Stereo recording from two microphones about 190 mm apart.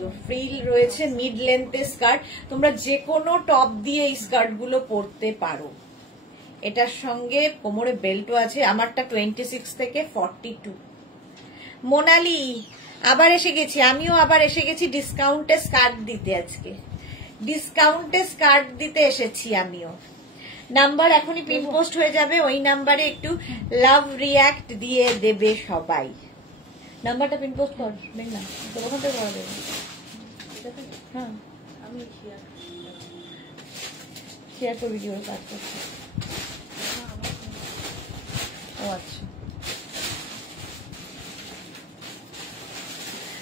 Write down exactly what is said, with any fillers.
Frill রয়েছে, mid লেন্থের skirt, তোমরা যে কোনো টপ দিয়ে এই স্কার্ট গুলো পরতে পারো। এটার সঙ্গে কোমরে বেল্টও আছে। আমারটা টোয়েন্টি সিক্স থেকে ফর্টি টু। মোনালি আবার এসে গেছি, আমিও আবার এসে গেছি ডিসকাউন্টে স্কার্ট দিতে। আজকে ডিসকাউন্টে স্কার্ট দিতে এসেছি আমিও। নাম্বার এখনই পিন পোস্ট হয়ে যাবে, ওই নাম্বারে একটু লাভ রিয়াক্ট দিয়ে দেবে সবাই। নাম্বারটা পিন পোস্ট কর না, তো ওখান থেকে করা দেবে। হ্যাঁ আমি শেয়ার করে ভিডিও কাজ করছি। ও আচ্ছা,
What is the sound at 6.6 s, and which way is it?
A woman's voice, 20° left (ahead or behind).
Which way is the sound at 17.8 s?
25° left (ahead or behind).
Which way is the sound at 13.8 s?
25° left (ahead or behind).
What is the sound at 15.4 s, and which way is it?
A woman's voice, 20° left (ahead or behind).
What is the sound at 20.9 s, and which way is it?
A woman's voice, 20° left (ahead or behind).